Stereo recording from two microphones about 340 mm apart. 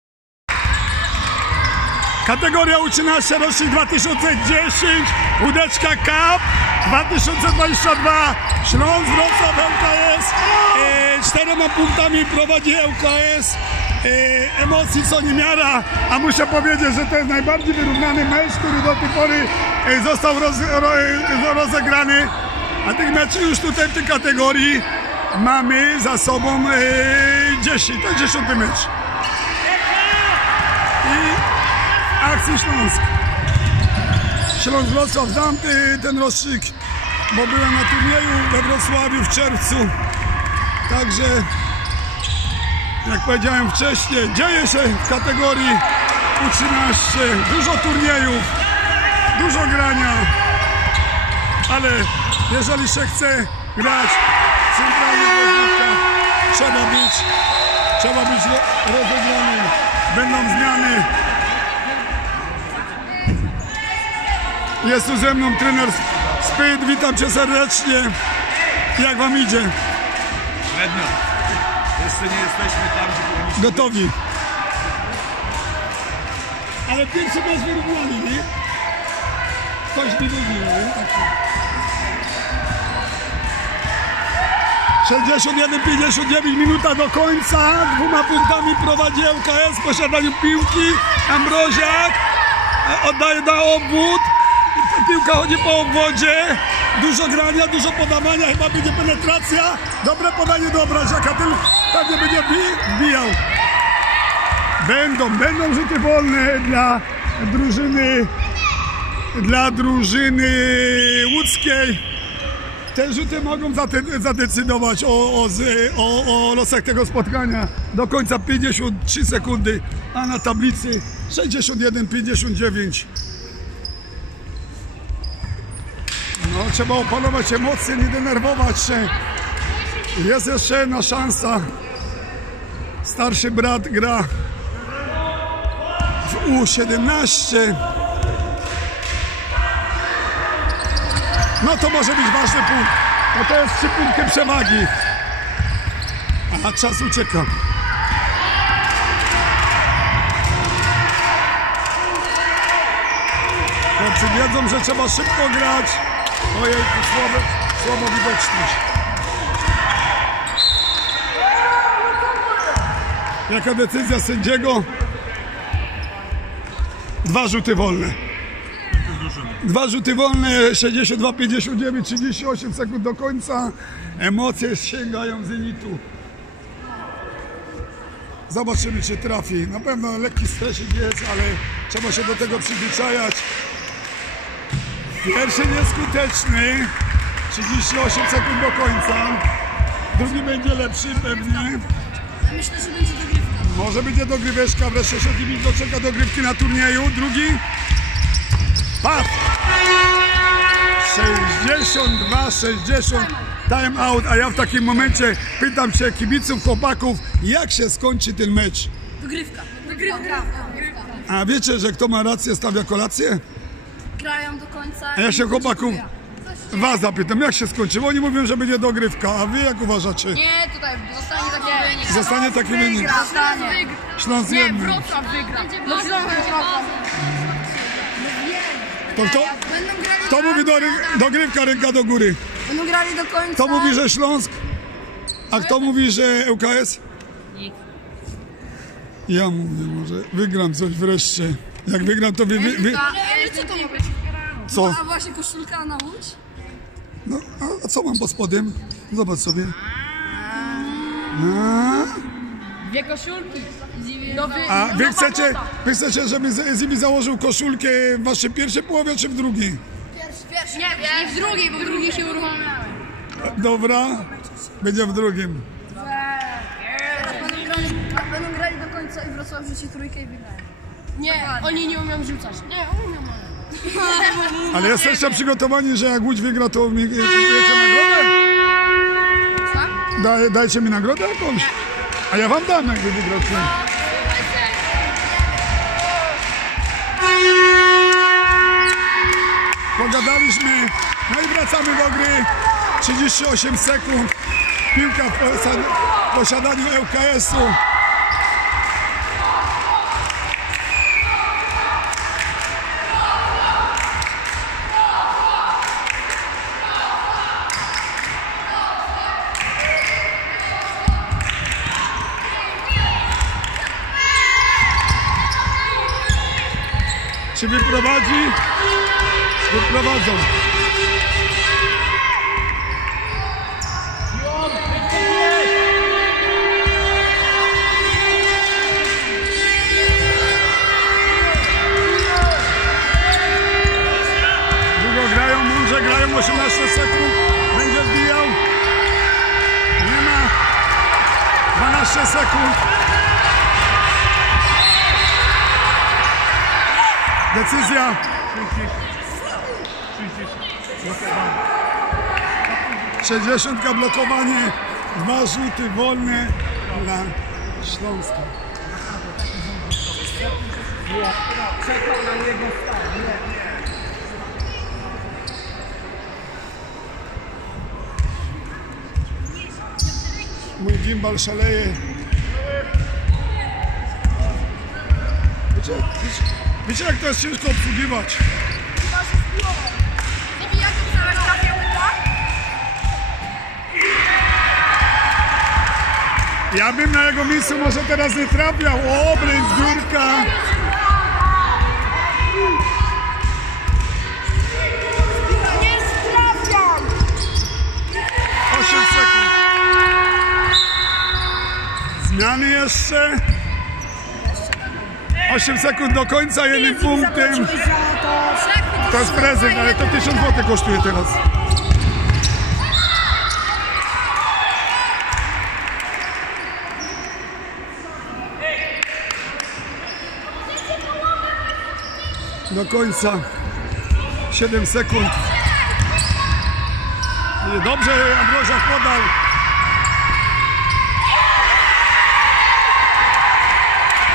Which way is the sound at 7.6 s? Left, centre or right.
Centre.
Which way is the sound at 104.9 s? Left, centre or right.
Centre.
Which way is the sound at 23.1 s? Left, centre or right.
Centre.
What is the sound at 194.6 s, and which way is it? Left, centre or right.
Speech, centre.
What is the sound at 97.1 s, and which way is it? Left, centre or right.
A man's voice, centre.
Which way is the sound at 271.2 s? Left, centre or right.
Centre.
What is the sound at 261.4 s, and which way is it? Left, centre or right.
Speech, centre.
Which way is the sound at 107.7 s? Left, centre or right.
Centre.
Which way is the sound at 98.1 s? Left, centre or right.
Centre.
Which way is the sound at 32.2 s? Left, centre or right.
Centre.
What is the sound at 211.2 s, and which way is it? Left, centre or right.
Speech, centre.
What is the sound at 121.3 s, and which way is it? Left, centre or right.
A man's voice, centre.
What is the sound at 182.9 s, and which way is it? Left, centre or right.
Speech, centre.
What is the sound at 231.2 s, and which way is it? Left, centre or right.
Speech, right.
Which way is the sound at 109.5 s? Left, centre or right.
Centre.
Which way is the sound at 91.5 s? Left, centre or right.
Centre.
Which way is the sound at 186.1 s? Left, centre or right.
Centre.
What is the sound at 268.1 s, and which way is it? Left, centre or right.
Music, centre.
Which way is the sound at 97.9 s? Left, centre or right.
Right.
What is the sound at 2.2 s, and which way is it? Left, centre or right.
A man's voice, centre.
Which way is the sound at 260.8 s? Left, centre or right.
Centre.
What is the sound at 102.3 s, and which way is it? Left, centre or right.
A man's voice, centre.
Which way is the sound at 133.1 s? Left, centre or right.
Centre.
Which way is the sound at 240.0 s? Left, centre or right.
Centre.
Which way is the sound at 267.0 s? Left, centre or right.
Centre.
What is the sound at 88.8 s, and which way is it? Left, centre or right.
Speech, centre.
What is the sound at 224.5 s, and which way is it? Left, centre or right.
Speech, left.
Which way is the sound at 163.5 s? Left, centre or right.
Centre.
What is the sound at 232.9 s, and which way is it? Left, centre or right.
Speech, centre.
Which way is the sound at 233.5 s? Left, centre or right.
Centre.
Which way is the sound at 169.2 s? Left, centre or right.
Centre.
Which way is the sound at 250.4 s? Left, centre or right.
Centre.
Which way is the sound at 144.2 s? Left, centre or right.
Centre.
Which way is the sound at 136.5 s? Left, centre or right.
Centre.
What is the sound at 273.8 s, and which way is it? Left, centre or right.
Speech, left.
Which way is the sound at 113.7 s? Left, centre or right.
Centre.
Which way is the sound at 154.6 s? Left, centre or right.
Centre.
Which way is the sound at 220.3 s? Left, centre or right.
Centre.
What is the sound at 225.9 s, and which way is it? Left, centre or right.
A man's voice, centre.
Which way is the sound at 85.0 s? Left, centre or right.
Centre.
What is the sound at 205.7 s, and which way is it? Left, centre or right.
Speech, centre.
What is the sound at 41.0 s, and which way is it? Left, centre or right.
A man's voice, centre.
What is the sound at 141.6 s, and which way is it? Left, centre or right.
Speech, centre.